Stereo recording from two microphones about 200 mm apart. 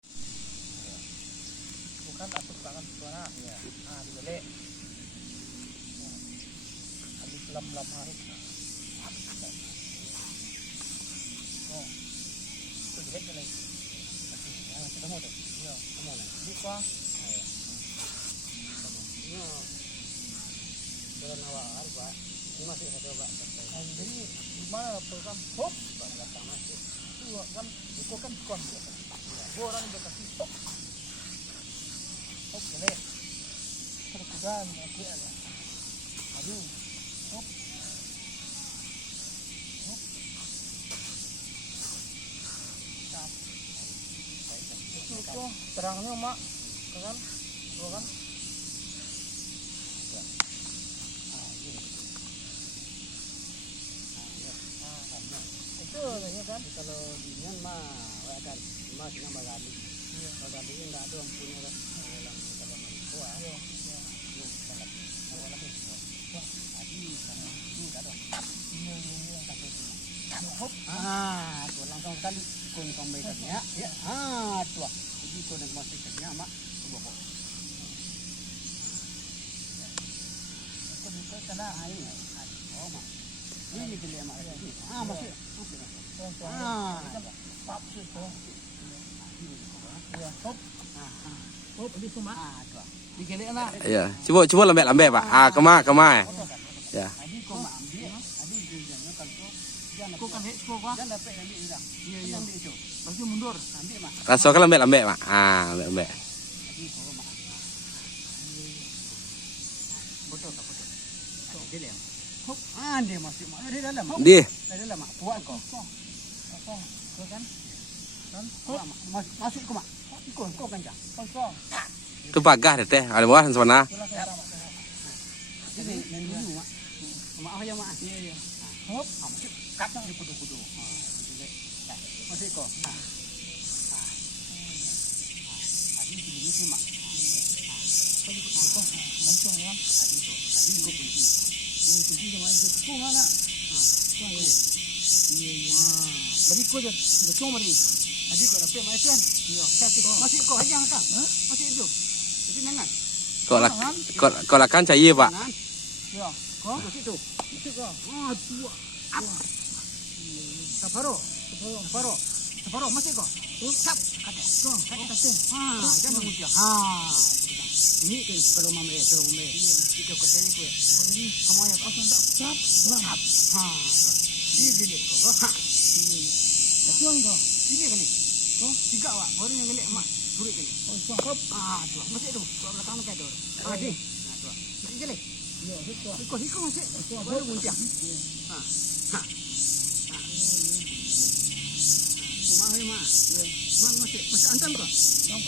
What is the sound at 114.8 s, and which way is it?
Speech, 5° left (ahead or behind).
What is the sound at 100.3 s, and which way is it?
Speech, centre (ahead or behind).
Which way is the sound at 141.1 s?
30° left (ahead or behind).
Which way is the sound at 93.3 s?
5° right (ahead or behind).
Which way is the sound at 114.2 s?
15° left (ahead or behind).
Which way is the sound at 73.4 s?
Centre (ahead or behind).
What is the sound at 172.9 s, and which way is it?
Insect, centre (ahead or behind).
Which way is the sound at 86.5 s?
Centre (ahead or behind).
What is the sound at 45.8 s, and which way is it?
Speech, 10° right (ahead or behind).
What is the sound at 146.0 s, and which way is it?
Speech, 30° left (ahead or behind).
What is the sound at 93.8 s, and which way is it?
Speech, 20° left (ahead or behind).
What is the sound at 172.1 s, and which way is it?
Music, centre (ahead or behind).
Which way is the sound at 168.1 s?
30° left (ahead or behind).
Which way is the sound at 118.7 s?
5° left (ahead or behind).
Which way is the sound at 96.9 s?
15° left (ahead or behind).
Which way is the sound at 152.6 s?
Centre (ahead or behind).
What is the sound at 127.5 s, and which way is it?
Speech, 5° left (ahead or behind).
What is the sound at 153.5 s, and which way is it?
Speech, 25° left (ahead or behind).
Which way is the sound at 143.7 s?
30° left (ahead or behind).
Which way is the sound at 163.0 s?
Centre (ahead or behind).